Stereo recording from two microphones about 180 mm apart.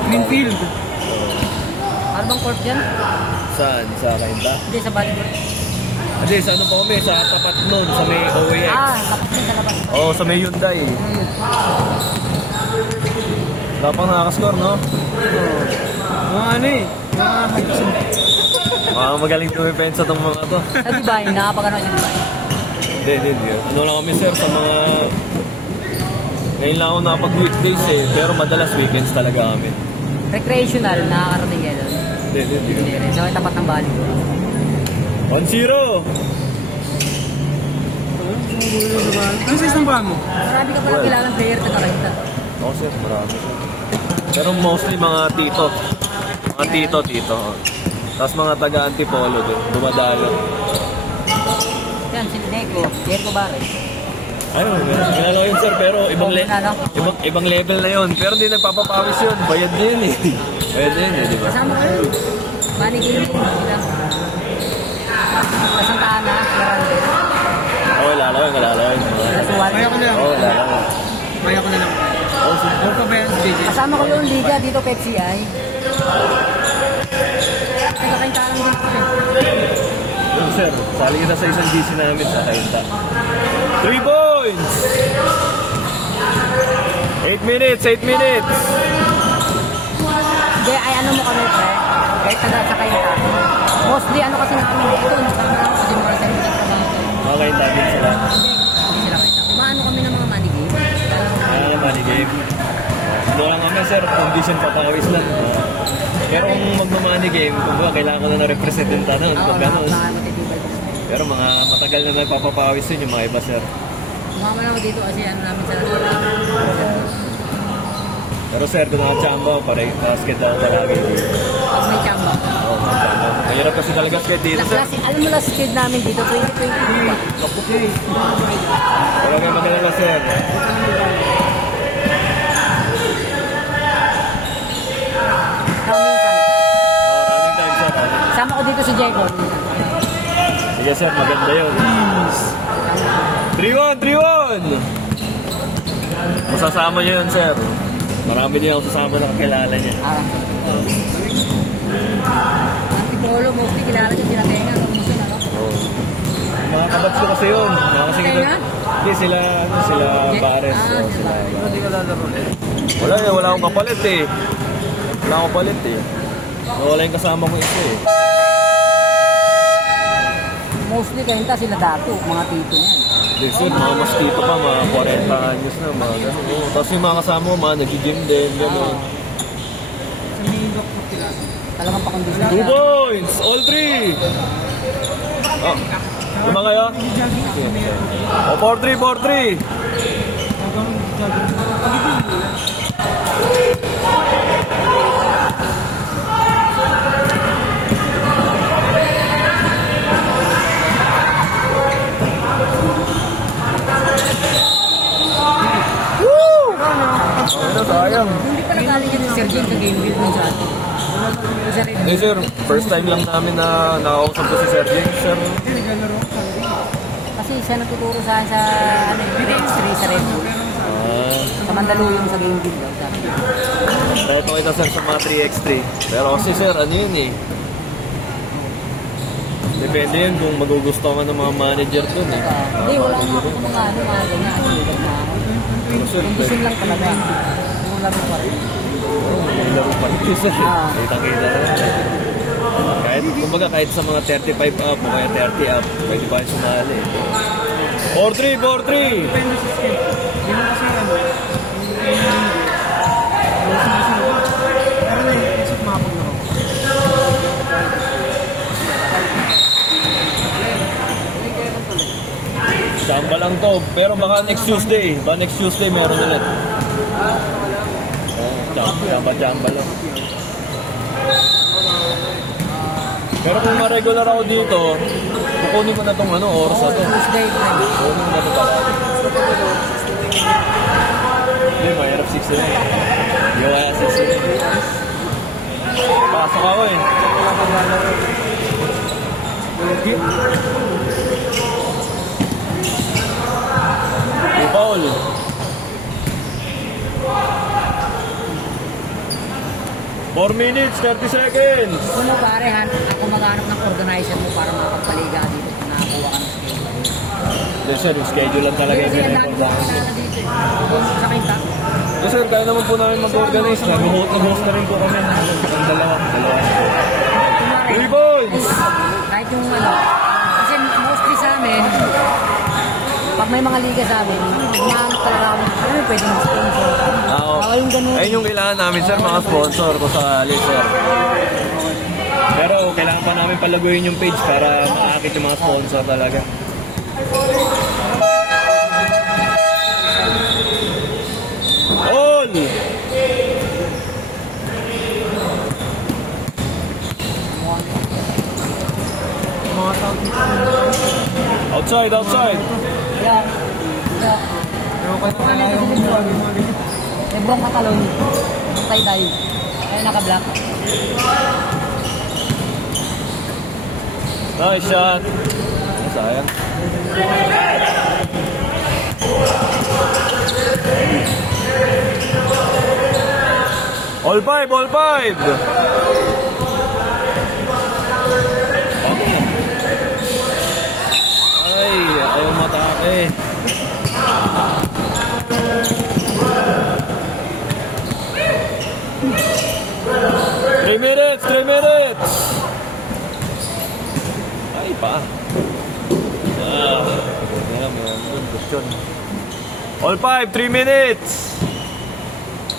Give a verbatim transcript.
Greenfield. Ano bang court dyan? Saan? Sa Kainta? Hindi, sa volleyball. Hindi, sa ano pa kami? Sa tapat nun, sa may O A X. Ah, tapat nun sa labas. Oo, oh, sa may Hyundai. Hmm. Wala pang nakakascore, no? Oo. Mga ano eh. Mga hagsin. Mga magaling tumipensa itong mga to. Sa Dubai, nakapagano sa Dubai? Hindi, hindi, hindi. Ano lang kami, sir, sa mga... Ngayon lang ako nakapag-weekdays eh, pero madalas weekends talaga kami. Recreational, nakakarating yan doon? Hindi, hindi, hindi. Hindi, so tapat ng bali ko. one zero! Ano size ng paa mo? Marami ka pala kilalang player na kakita. Oo, sir, marami. Pero mostly mga tito. Mga tito, tito. Tapos mga taga-antipolo din, dumadalo. Yan, si Neko, Jericho Barres. Ayun, kilala ko yun, sir, pero ibang, le ibang, ibang level na yun. Pero hindi nagpapapawis yun, bayad na yun eh. Bayad na yun eh, di ba? Kasama ka yun. Manigilin sila. Kasantaan na, Garante. Oo, lalawin, lalawin. Maya ko na lang. Oo, lalawin. Maya ko na lang. Oo, pa ba yan si J J? Kasama ko yung liga dito, Pepsi ay. Nagkakaintalang din ko eh. Yung sir, sali kita sa isang G C namin sa Kainta. Three points! Eight minutes, eight minutes! Hindi, ay ano mo kami, pre? Kahit taga sa Kainta. Mostly ano kasi namin dito, nakakalaman kasi mga sa mga trabaho. Mga Kainta din sila? Hindi sila Kainta. Kumaano kami ng mga money game? Ah, money game. Doon lang kami, sir, condition patawis lang. Pero kung magmamani game, kung ba, kailangan ko na na-represent din tanong. Oo, pero mga matagal na nagpapapawis yun yung mga iba, sir. Kumama na ako dito kasi ano namin sa pero sir, kung nakachamba, parang basket daw palagi. Pag may chamba? Oo, may chamba. Mahirap kasi talaga skate dito, sir. Alam mo last skate namin dito, twenty twenty. Kaputi. Wala nga magalala, sir. Sama ko dito si Jericho. Sige sir, maganda yun. three one, three one! Masasama niyo yun, sir. Marami niyo ako sasama na kakilala niya. Ah. Antipolo, mostly kilala niyo sila Tenga. Oo. Mga kabats ko kasi yun. Tenga? Hindi, sila, ano, sila Bares. Ah, sila. Hindi ka lalaro ulit. Wala eh, wala akong kapalit eh. Wala akong kapalit eh. Wala yung kasama ko isa eh. Mostly Kainta sila dato, mga tito niyan. Listen, mga mas tito pa, mga forty anyos na, mga gano'n. Oh. Tapos yung mga kasama ko, mga nag-gym din, gano'n. Sa Mindok po sila. Talagang pakondisyon. Two points! All three! Oh. Lima kayo? Oh, four three, four three! Sayang. Hindi pa nagaling yan si Sir Jim sa game build mo sa atin. Hey sir, first time lang namin na nakausap ko si Sir Jim. Sir, Kasi siya nagtuturo sa akin sa ano, X-ray sa Red Bull. Uh, sa Mandaluyong sa game din daw. Dahil ito kita sir sa mga three by three. Pero kasi sir, ano yun eh. Depende yun kung magugustuhan ng mga manager dun eh. Hindi, uh, wala nga ako sa mga ano, mga ganyan. Hilag na ako. Condition lang talaga. Yung laro pa rin. Oo, yung laro pa rin sir. Kita-kita naman. Kahit, kumbaga kahit sa mga thirty-five up o kaya thirty up, pwede pa rin sumali. four three, four three! Depende sa skill. Hindi mo kasi ano, yung sising ko. Pero na yung exit mapag na ako. Samba lang to, pero baka next Tuesday. Baka next Tuesday meron ulit. Samba-samba lang. Pero kung ma-regular ako dito, kukunin ko na itong ano, oras na ito. Tuesday. Kukunin ko na ito pala. Hindi, mahirap sixty-nine. Hindi ko kaya sixty-nine. Pasok ako eh. Hey, Paul. four minutes, thirty seconds. Kung mo pare, ako maghanap ng organizer mo para makapaliga dito kung nakakuha ka ng schedule. Yes sir, yung schedule lang talaga yung pinag-organize. Sa kita. Yes sir, kaya naman po namin mag-organize. Nag-host na rin po kami. Ang dalawa, dalawa. Three points! Kahit yung ano, kasi mostly sa amin, pag may mga liga sa amin, mahanap talaga kami, ano pwede mag-sponsor. Ah, okay. Ayun yung kailangan namin sir, mga sponsor ko sa list sir. Pero kailangan pa namin palaguin yung page para makakit yung mga sponsor talaga. All! Outside, outside! Yeah. Yeah. Lebron Catalon, tie-dye. Ayun, naka-black. Nice shot! Sayang. All five, all five! Ay, ayaw matake. Three minutes, three minutes. Ay, pa. Ah, all five, three minutes.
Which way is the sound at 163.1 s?
20° right (ahead or behind).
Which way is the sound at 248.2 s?
40° left (ahead or behind).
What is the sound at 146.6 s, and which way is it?
Speech, centre (ahead or behind).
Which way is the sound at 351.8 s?
30° right (ahead or behind).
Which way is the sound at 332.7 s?
50° right (ahead or behind).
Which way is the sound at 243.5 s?
40° left (ahead or behind).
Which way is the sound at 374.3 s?
15° right (ahead or behind).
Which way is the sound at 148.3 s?
35° left (ahead or behind).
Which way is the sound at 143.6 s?
40° right (ahead or behind).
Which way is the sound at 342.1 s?
45° left (ahead or behind).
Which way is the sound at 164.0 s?
Centre (ahead or behind).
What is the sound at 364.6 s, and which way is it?
Speech, 30° right (ahead or behind).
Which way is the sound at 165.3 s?
20° left (ahead or behind).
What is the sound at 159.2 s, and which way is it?
Speech, 45° right (ahead or behind).